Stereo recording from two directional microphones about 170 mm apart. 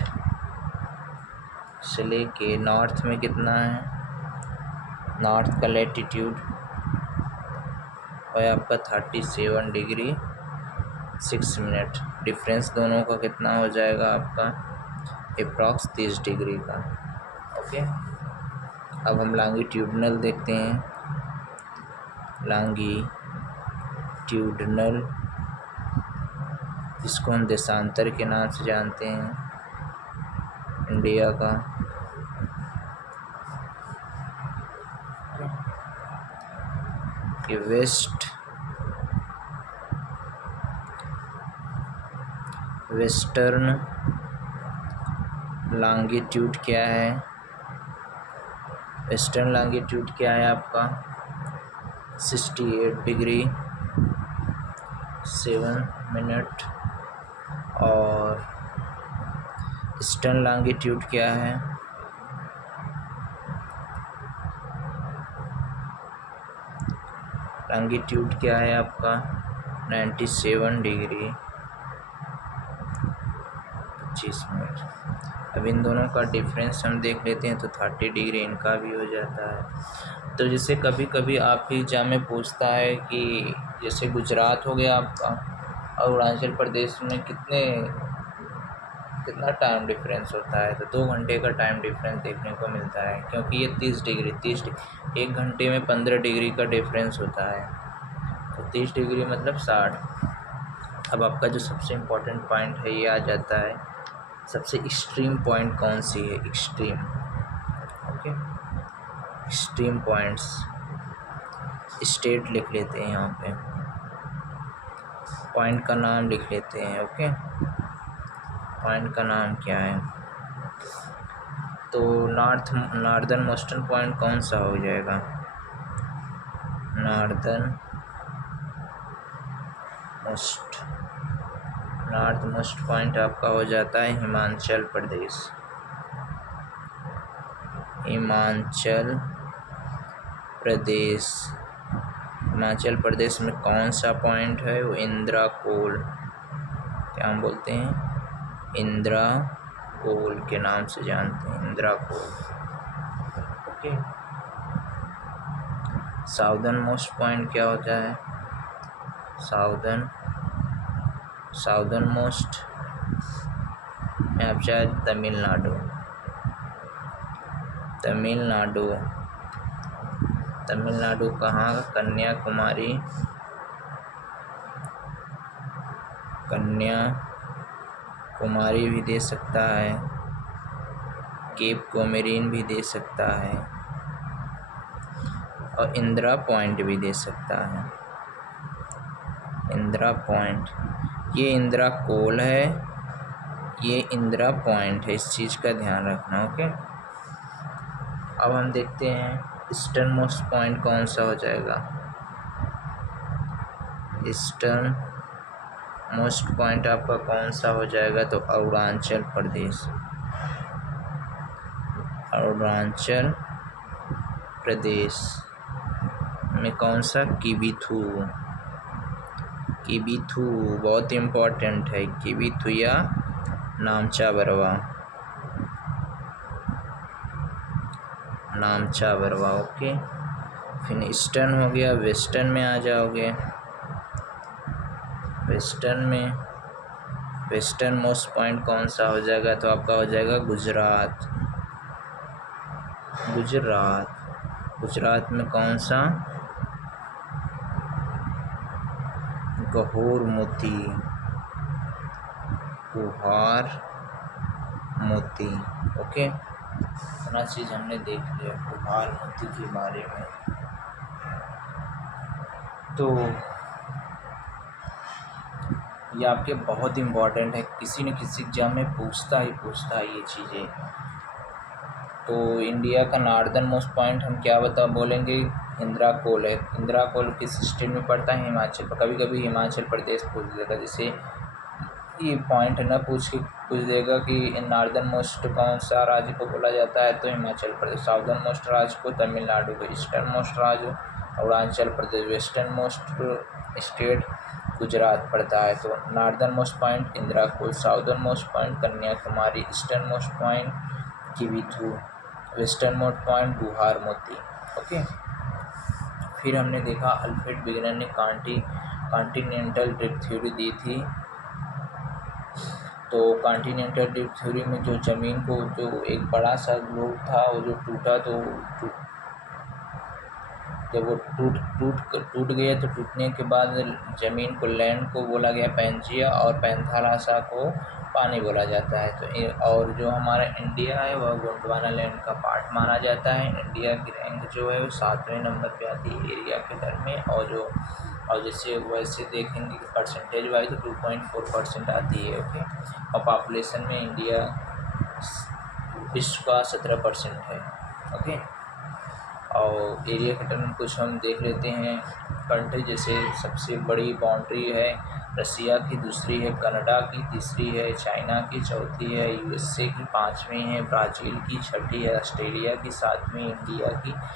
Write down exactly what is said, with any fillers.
से लेके नॉर्थ में कितना है, नॉर्थ का लैटिट्यूड और आपका thirty seven degree six minute. Difference दोनों का कितना हो जाएगा आपका अप्रॉक्स तीस डिग्री का। ओके, अब हम लॉन्गिट्यूडनल देखते हैं। लॉन्गिट्यूडनल, इसको हम देशांतर के नाम से जानते हैं। इंडिया का कि वेस्ट वेस्टर्न लॉन्गिट्यूड क्या है, वेस्टर्न लॉन्गिट्यूड क्या है आपका sixty eight degree seven minute और ईस्टर्न लॉन्गिट्यूड क्या है लॉन्गिट्यूड क्या है आपका नाइन्टी सेवन डिग्री पच्चीस मिनट। अब इन दोनों का डिफरेंस हम देख लेते हैं तो थर्टी डिग्री इनका भी हो जाता है। तो जैसे कभी कभी आपके एग्जाम में पूछता है कि जैसे गुजरात हो गया आपका और अरुणाचल प्रदेश में कितने कितना टाइम डिफरेंस होता है, तो दो घंटे का टाइम डिफरेंस देखने को मिलता है, क्योंकि ये तीस डिग्री तीस एक घंटे में पंद्रह डिग्री का डिफरेंस होता है, तो तीस डिग्री मतलब साठ। अब आपका जो सबसे इम्पोर्टेंट पॉइंट है ये आ जाता है, सबसे एक्सट्रीम पॉइंट कौन सी है, extreme. Okay, extreme points state लिख लेते हैं, यहाँ पे पॉइंट का नाम लिख लेते हैं। ओके, पॉइंट का नाम क्या है, तो नॉर्थ नॉर्दर्न मोस्टर्न पॉइंट कौन सा हो जाएगा, northern most north most point आपका हो जाता है हिमाचल प्रदेश, हिमाचल प्रदेश। हिमाचल प्रदेश में कौन सा पॉइंट है, वो इंदिरा कोल, क्या हम बोलते हैं इंदिरा कोल के नाम से जानते हैं, इंदिरा कोल। ओके, साउदर्न मोस्ट पॉइंट क्या होता है, साउदर्न साउदर्न मोस्ट में आप चाहे तमिलनाडु तमिलनाडु तमिलनाडु कहाँ, कन्याकुमारी कन्याकुमारी भी दे सकता है, केप कोमेरिन भी दे सकता है और इंदिरा पॉइंट भी दे सकता है। इंदिरा पॉइंट, ये इंदिरा कोल है, ये इंदिरा पॉइंट है, इस चीज़ का ध्यान रखना। ओके, अब हम देखते हैं ईस्टर्न मोस्ट पॉइंट कौन सा हो जाएगा। ईस्टर्न मोस्ट पॉइंट आपका कौन सा हो जाएगा, तो अरुणाचल प्रदेश, अरुणाचल प्रदेश में कौन सा, किबिथु, किबिथु बहुत इम्पोर्टेंट है, किबिथु या नामचा बरवा, नामचा बरवा। ओके, फिर ईस्टर्न हो गया, वेस्टर्न में आ जाओगे। वेस्टर्न में वेस्टर्न मोस्ट पॉइंट कौन सा हो जाएगा, तो आपका हो जाएगा गुजरात, गुजरात, गुजरात में कौन सा, गहोर मोती, कुहार मोती। ओके, इतना चीज़ हमने देख लिया कुहार मोती के बारे में। तो ये आपके बहुत इम्पॉर्टेंट है, किसी न किसी एग्जाम में पूछता ही पूछता है ये चीज़ें। तो इंडिया का नॉर्दर्न मोस्ट पॉइंट हम क्या बता बोलेंगे, इंदिरा कोल है। इंदिरा कोल किस स्टेट में पड़ता है, हिमाचल, कभी कभी हिमाचल प्रदेश पूछ देगा, जैसे ये पॉइंट ना पूछ के पूछ देगा कि नॉर्दर्न मोस्ट कौन सा राज्य को बोला जाता है, तो हिमाचल प्रदेश। साउदर्न मोस्ट राज्य को तमिलनाडु को, ईस्टर्न मोस्ट राज्य Arunachal Pradesh, western most state Gujarat पड़ता है। तो नॉर्दर्न मोस्ट पॉइंट इंदिरा कोल, southern most point Kanyakumari, eastern most point Kibithu, western most point गुहार मोती। ओके, फिर हमने देखा अल्फ्रेड बिगनर ने कांटी कॉन्टिनेंटल ड्रिफ्ट थ्योरी दी थी। तो कॉन्टिनेंटल ड्रिफ्ट थ्योरी में जो ज़मीन को, जो एक बड़ा सा ग्लोब था वो जो टूटा, तो जब वो टूट टूट टूट गया तो टूटने के बाद ज़मीन को, लैंड को बोला गया पैंजिया, और पैंथालासा को पानी बोला जाता है। तो और जो हमारा इंडिया है वह गोंडवाना लैंड का पार्ट माना जाता है। इंडिया की रैंक जो है वो सातवें नंबर पे आती है एरिया के दर में, और जो और जैसे वैसे देखेंगे कि परसेंटेज वाइज तो टू पॉइंट फोर परसेंट आती है। ओके, और पॉपुलेशन में इंडिया विश्व का सत्रह परसेंट है। ओके, और एरिया के टर्म कुछ हम देख लेते हैं कंट्री, जैसे सबसे बड़ी बाउंड्री है रसिया की, दूसरी है कनाडा की, तीसरी है चाइना की, चौथी है यूएसए की, पाँचवीं है ब्राज़ील की, छठी है ऑस्ट्रेलिया की, सातवीं इंडिया की,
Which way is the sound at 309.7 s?
20° right (ahead or behind).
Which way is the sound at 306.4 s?
20° right (ahead or behind).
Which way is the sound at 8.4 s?
45° right (ahead or behind).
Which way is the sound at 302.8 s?
25° right (ahead or behind).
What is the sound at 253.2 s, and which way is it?
Speech, 75° right (ahead or behind).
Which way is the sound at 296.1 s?
25° right (ahead or behind).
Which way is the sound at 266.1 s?
20° right (ahead or behind).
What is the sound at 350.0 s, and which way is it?
Speech, 20° right (ahead or behind).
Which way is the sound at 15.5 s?
45° right (ahead or behind).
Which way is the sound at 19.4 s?
50° right (ahead or behind).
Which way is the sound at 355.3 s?
10° right (ahead or behind).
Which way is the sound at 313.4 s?
25° right (ahead or behind).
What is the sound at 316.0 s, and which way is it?
A man's voice, 35° right (ahead or behind).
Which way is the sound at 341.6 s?
25° right (ahead or behind).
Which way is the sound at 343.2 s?
15° right (ahead or behind).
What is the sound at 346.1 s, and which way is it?
Speech, 35° right (ahead or behind).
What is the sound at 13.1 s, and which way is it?
Speech, 40° right (ahead or behind).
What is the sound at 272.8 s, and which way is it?
Speech, 35° right (ahead or behind).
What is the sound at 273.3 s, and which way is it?
Speech, 35° right (ahead or behind).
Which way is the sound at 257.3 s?
35° right (ahead or behind).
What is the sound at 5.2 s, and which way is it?
Speech, 35° right (ahead or behind).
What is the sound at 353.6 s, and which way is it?
Speech, 30° right (ahead or behind).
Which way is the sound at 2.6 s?
50° right (ahead or behind).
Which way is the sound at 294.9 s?
25° right (ahead or behind).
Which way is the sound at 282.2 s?
20° right (ahead or behind).